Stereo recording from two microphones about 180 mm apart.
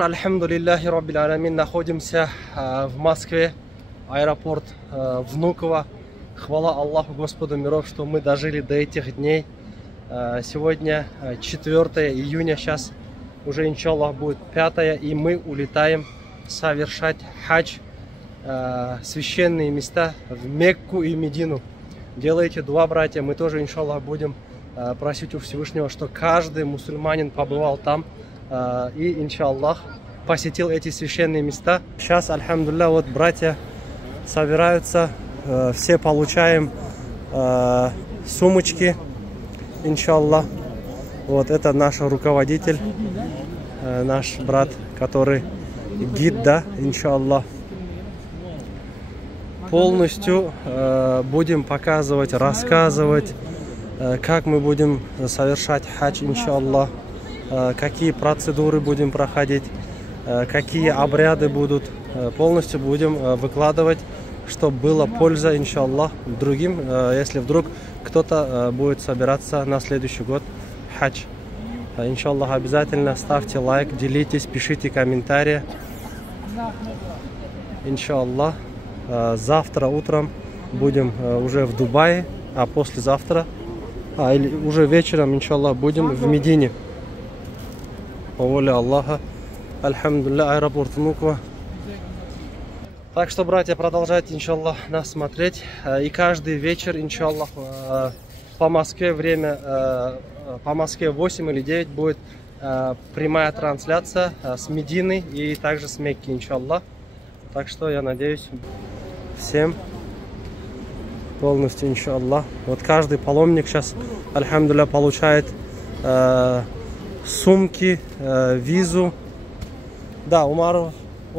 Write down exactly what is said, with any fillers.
Альхамдулиллахи Раббил Аламин, находимся в Москве, аэропорт Внуково. Хвала Аллаху, Господу миров, что мы дожили до этих дней. Сегодня четвёртое июня, сейчас уже, иншаллах, будет пятое, и мы улетаем совершать хадж, священные места в Мекку и Медину. Делайте дуа, братья, мы тоже, иншаллах, будем просить у Всевышнего, что каждый мусульманин побывал там и, иншаллах, посетил эти священные места. Сейчас, альхамдулилля, вот братья собираются, все получаем сумочки, иншаллах. Вот это наш руководитель, наш брат, который гид, да, иншаллах. Полностью будем показывать, рассказывать, как мы будем совершать хадж, иншаллах, какие процедуры будем проходить, какие обряды будут. Полностью будем выкладывать, чтобы была польза, иншаллах, другим, если вдруг кто-то будет собираться на следующий год хадж. Иншаллах, обязательно ставьте лайк, делитесь, пишите комментарии. Иншаллах, завтра утром будем уже в Дубае, а послезавтра, а или уже вечером, иншаллах, будем в Медине. По воле Аллаха. Альхамдулилля, аэропорт Внуково. Так что, братья, продолжайте, иншаллах, нас смотреть. И каждый вечер, иншаллах, по Москве время, по Москве восемь или девять будет прямая трансляция с Медины и также с Мекки, иншаллах. Так что я надеюсь, всем полностью, иншаллах. Вот каждый паломник сейчас, альхамдулилля, получает сумки, визу. Да, Умаров.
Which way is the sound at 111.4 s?
15° left (ahead or behind).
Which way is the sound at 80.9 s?
15° left (ahead or behind).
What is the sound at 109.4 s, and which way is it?
A man's voice, 15° left (ahead or behind).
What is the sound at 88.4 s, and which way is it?
A man's voice, 10° left (ahead or behind).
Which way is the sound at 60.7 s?
10° left (ahead or behind).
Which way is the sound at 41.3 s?
15° left (ahead or behind).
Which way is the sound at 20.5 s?
Centre (ahead or behind).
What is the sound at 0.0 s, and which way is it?
A man's voice, centre (ahead or behind).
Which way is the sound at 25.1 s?
Centre (ahead or behind).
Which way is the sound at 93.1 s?
Centre (ahead or behind).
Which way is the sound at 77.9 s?
5° left (ahead or behind).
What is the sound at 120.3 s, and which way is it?
Speech, 20° left (ahead or behind).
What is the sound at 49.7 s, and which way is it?
Speech, 5° left (ahead or behind).